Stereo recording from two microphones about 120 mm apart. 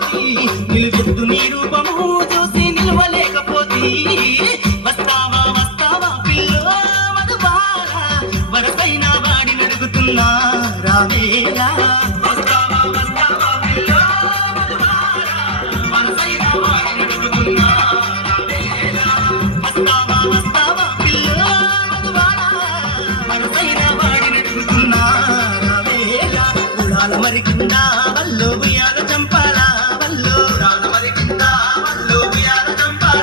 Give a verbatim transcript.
నిలువెత్తు నీ రూపము చూసి నిలవలేకపోతే వస్తావా వస్తావా పిల్లో మధుబాల వరసైన వాడి నడుగుతున్నా రావేలా వస్తావా వస్తావా పిల్లో మధుబాల వరసైన వాడి నడుగుతున్నా రావేలా వస్తావా వస్తావా పిల్లో మధుబాల వరసైన వాడి నడుగుతున్నా రావేలా ఉడాల మరి కింద వల్లో ఉయ్యాల చంపాల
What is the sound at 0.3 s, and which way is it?
Music, 45° left (ahead or behind).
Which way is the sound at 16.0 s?
50° left (ahead or behind).